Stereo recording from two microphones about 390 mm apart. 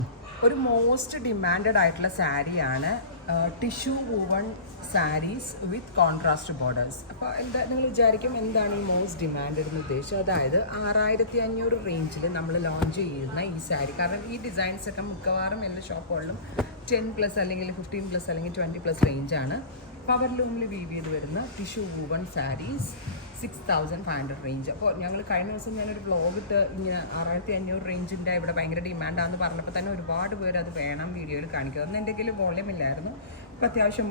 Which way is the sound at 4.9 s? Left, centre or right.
Left.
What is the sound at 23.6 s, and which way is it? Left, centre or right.
Speech, left.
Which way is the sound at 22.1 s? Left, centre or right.
Left.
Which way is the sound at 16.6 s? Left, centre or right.
Centre.